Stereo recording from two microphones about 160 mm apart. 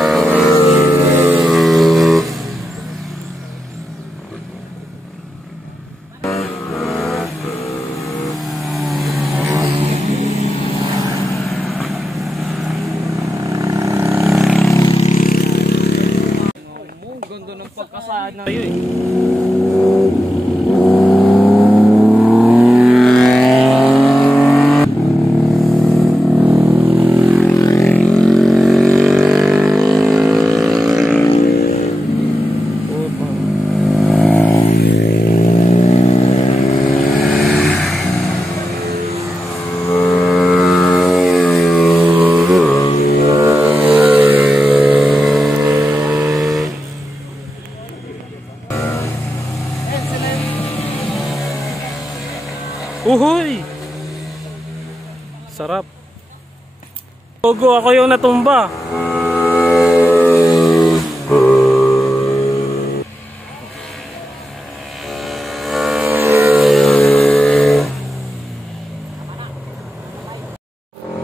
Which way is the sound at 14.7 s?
25° left (ahead or behind).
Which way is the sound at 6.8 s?
Centre (ahead or behind).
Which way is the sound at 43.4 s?
10° right (ahead or behind).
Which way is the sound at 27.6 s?
20° left (ahead or behind).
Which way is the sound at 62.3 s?
20° left (ahead or behind).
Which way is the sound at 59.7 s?
5° right (ahead or behind).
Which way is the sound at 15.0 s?
50° left (ahead or behind).